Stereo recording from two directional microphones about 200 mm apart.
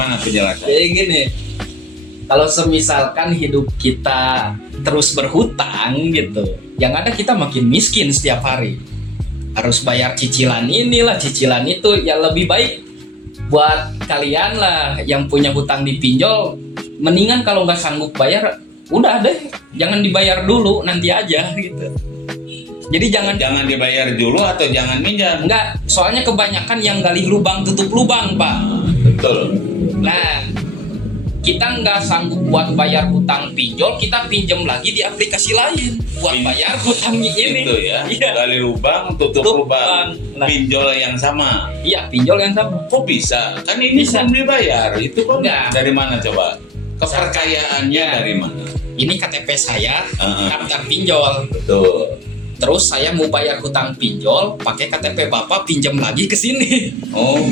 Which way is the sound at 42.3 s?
30° right (ahead or behind).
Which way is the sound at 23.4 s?
55° left (ahead or behind).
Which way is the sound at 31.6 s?
30° right (ahead or behind).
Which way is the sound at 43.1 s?
55° left (ahead or behind).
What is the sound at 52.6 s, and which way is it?
Speech, 30° right (ahead or behind).